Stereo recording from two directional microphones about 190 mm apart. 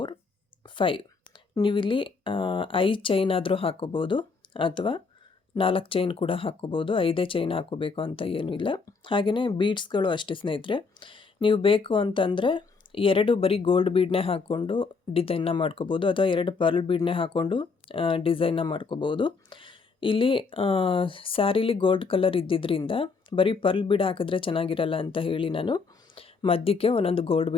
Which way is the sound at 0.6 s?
25° left (ahead or behind).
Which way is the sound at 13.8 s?
30° left (ahead or behind).